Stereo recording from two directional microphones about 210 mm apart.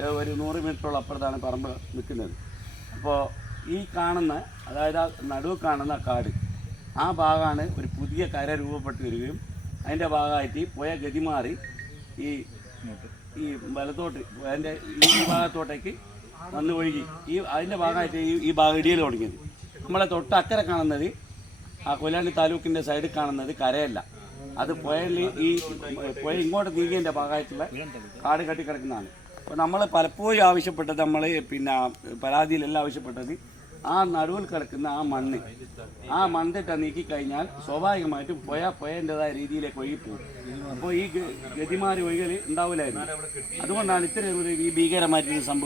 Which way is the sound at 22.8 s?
5° left (ahead or behind).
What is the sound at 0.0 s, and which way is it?
Speech, 15° left (ahead or behind).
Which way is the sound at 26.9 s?
10° left (ahead or behind).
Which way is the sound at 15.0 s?
35° right (ahead or behind).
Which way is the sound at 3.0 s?
10° left (ahead or behind).